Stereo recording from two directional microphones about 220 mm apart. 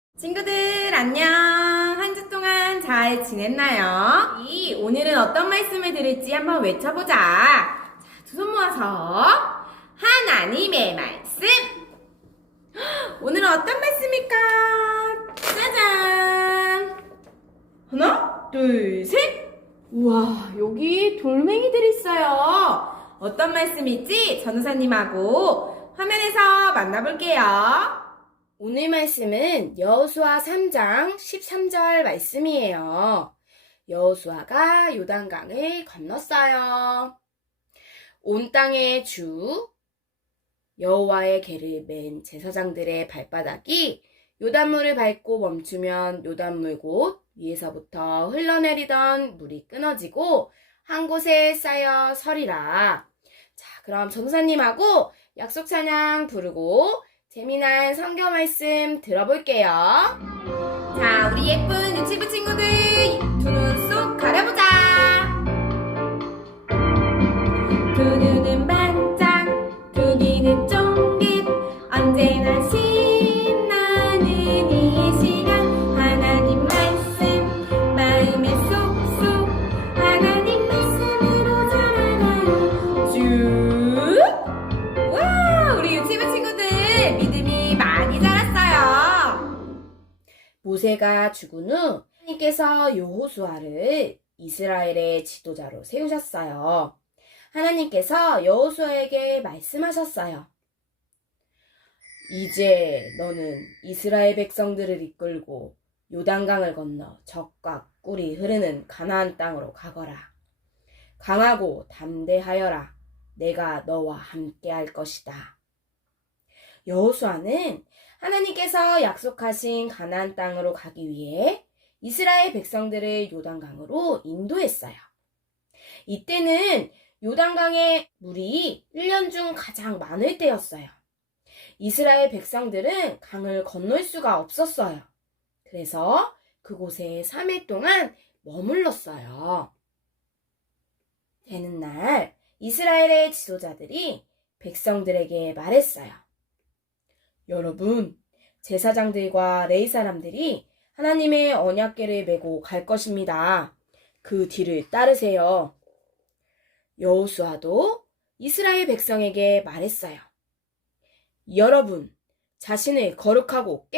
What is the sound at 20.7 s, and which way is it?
A woman's voice, 10° right (ahead or behind).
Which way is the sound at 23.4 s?
10° right (ahead or behind).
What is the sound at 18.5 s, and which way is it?
Speech, centre (ahead or behind).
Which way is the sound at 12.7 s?
5° right (ahead or behind).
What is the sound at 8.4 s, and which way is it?
A woman's voice, 10° right (ahead or behind).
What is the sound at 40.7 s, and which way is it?
A woman's voice, 50° left (ahead or behind).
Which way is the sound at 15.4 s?
5° right (ahead or behind).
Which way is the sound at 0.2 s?
10° right (ahead or behind).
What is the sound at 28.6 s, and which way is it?
A woman's voice, 50° left (ahead or behind).